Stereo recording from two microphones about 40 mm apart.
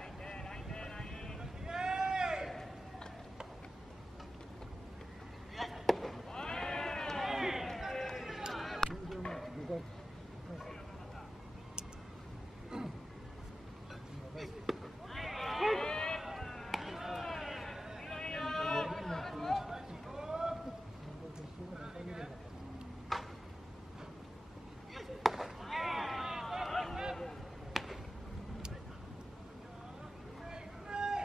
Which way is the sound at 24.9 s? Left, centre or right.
Centre.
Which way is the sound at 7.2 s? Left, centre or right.
Centre.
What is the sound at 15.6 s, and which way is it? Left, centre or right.
Run, centre.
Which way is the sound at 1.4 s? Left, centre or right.
Centre.